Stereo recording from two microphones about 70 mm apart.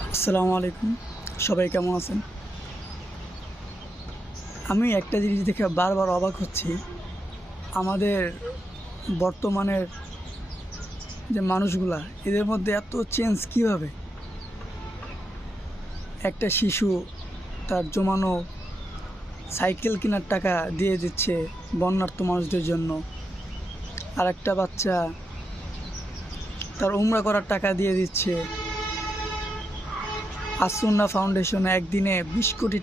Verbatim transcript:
আসসালামু আলাইকুম, সবাই কেমন আছেন? আমি একটা জিনিস দেখে বারবার অবাক হচ্ছি, আমাদের বর্তমানের যে মানুষগুলা এদের মধ্যে এত চেঞ্জ কিভাবে? একটা শিশু তার জমানো সাইকেল কেনার টাকা দিয়ে দিচ্ছে বন্যার্ত মানুষদের জন্য, আর একটা বাচ্চা তার উমরা করার টাকা দিয়ে দিচ্ছে। আসুন্না ফাউন্ডেশনে একদিনে বিশ কোটি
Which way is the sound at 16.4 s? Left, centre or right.
Left.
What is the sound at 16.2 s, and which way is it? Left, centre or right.
Speech, left.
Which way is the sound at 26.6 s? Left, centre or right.
Left.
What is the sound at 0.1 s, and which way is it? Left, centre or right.
Speech, left.